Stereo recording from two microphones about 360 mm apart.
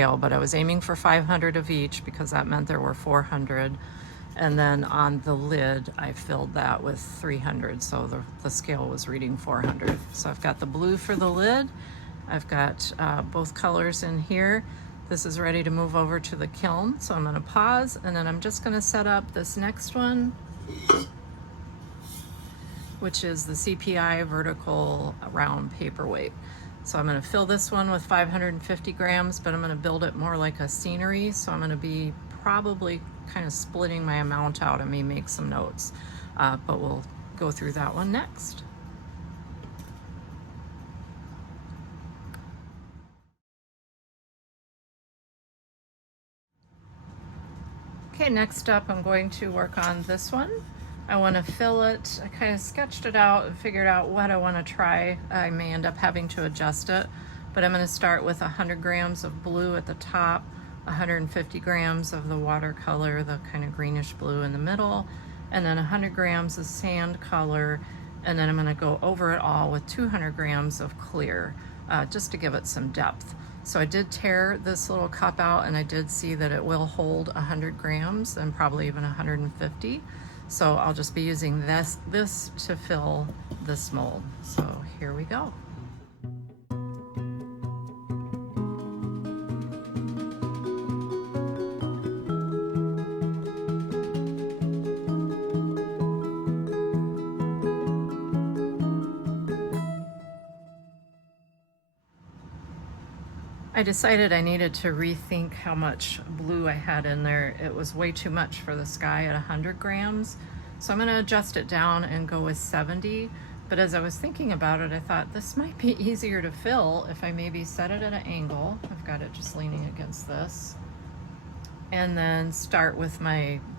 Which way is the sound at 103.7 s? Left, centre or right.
Right.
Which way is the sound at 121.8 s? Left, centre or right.
Right.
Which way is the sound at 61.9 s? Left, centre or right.
Right.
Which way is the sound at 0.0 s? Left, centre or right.
Right.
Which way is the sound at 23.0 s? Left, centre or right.
Right.